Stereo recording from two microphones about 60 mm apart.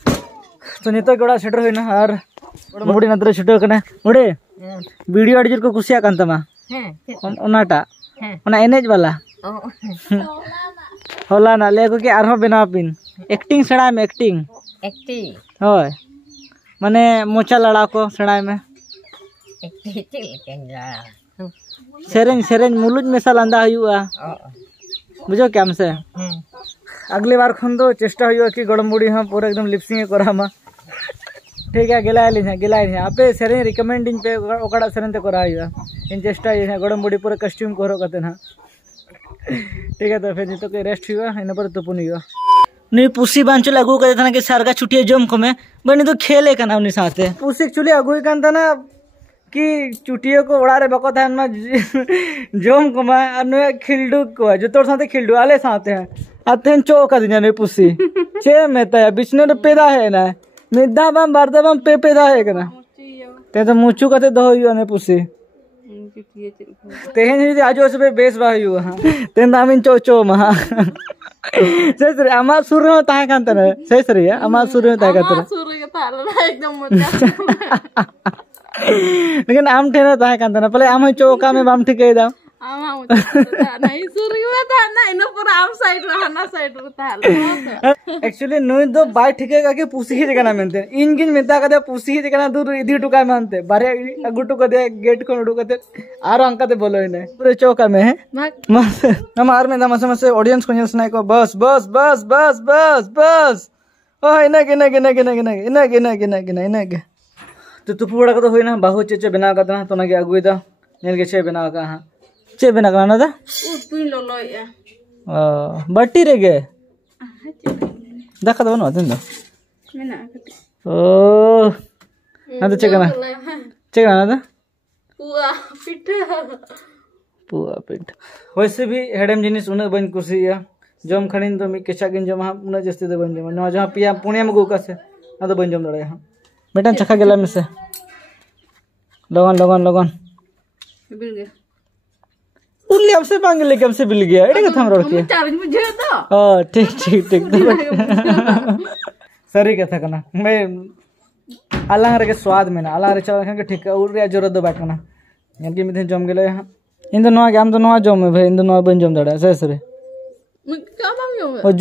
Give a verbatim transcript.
तो नितो गोड़ा सेटर होइना और मुड़ी नतरे छुटो कने मुड़ी वीडियो अड़ी जोर को कुसिया कान तमा ओनाटा ओना एनेज वाला होला ना ले को के आरो बेना पिन एक्टिंग सेड़ा में एक्टिंग एक्टिंग होय माने मोचा लड़ा को सेड़ा में सेरेंज सेरेंज मुलुज मेसा लांदा हुआ बुझो क्या हमसे अगली बार खन दो चेष्टा हुआ कि गड़म बुड़ी हाँ पूरा एकदम लिपसिंग करामा ठीक है गिला ली गिला आपे सेरेंज रिकमेंडिंग पे ओकड़ा सेरेंज ते करा हुआ इन चेष्टा ये गड़म बुड़ी पूरा कस्ट्यूम को हरक ना ठीक है तो फिर नितो के रेस्ट हुआ इन पर तुपुन हुआ नी पुसी बांचल अगु करे था कि सारगा छुट्टी जम को में बनी तो खेले कना उनी साथे पुसी एक्चुअली अगु कान था कि चुटियो को ओड़ा रे बको था ना जोम को मा अनु खिलडू को जो तोर साथे खिलडू आले साथे हैं अथेन चौका दिना ने पुसी चे मेता बिचने तो पेदा है ना मिद्दा बम बारदा बम पे पेदा है कना ते तो मुचू कते दो यो ने पुसी तेहन जदी आजो से बेस बा यो हां तेन दामिन चो चो मा सही सही आमा सुर में ताहे कान तने सही सही है आमा सुर में ताहे कान तने सुर के तार एकदम मजा लेकिन आम ठेना ताहे कान तने पहले आम चौका में बाम ठिके दा आमा नहीं सुर के ता नहीं न पूरा आम साइड रहना साइड रहता एक्चुअली नुई दो बाय ठिकेगा कि पुसी ही जगह ना मेनते इनगिन मेता कदे पुसी ही जगह ना दूर इधी टुका मानते बारे अगुटु कदे गेट को नडु कदे आरो अंकाते बोलो इने पूरे चौका में है मस हम आर में दमस मस ऑडियंस को सुनाई को बस बस बस बस बस बस ओ इने इने इने इने इने इने इने इने इने तो तुपु बड़ा को होइना बाहु चेचे बना का तो ना के अगुइदा नेल के छे बना का हां चे बना का ना दा उपिन लोलोया ओ बट्टी रे गे देखा दो ना दिन दो मेना ओ ना तो चेकना चेकना ना दा पुआ पिठ पुआ पिठ वैसे भी हेडम जिनिस उन बन कुसिया जम खनिन तो मी केचा गिन जम उन जस्ती दो बन जम न जहां पिया पुण्य में गुका से ना तो बन जम दड़े हां बेटा चखा गेला में से लगन लगन लगन बिल गया उल्ली अब से मांग ले कब से बिल गया एडे कथा हमरो के चार्ज मुझे तो हां ठीक ठीक ठीक सरी कथा कना मैं अलंग रे के स्वाद में ना अलंग रे चाव के ठीक उर रे जरूरत दो बाटना यानी कि मिथे जम गेले हां इन तो नवा हम तो नवा जम भाई इन तो नवा बन जम दड़ा सही सरे मैं का मांग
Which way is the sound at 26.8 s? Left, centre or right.
Left.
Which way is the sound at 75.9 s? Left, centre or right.
Left.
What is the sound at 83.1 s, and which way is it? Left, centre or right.
Speech, left.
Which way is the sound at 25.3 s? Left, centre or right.
Centre.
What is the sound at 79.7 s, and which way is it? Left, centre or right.
Speech, centre.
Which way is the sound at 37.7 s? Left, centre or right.
Left.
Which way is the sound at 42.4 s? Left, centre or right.
Centre.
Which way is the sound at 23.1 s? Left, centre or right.
Right.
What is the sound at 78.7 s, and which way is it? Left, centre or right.
Speech, left.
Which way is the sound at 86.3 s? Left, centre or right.
Left.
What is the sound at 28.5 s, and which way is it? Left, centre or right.
Speech, left.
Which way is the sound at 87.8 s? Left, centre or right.
Centre.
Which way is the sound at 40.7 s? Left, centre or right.
Left.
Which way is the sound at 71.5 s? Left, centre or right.
Left.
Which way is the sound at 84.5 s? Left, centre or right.
Left.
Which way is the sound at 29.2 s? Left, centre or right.
Left.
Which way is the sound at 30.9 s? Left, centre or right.
Left.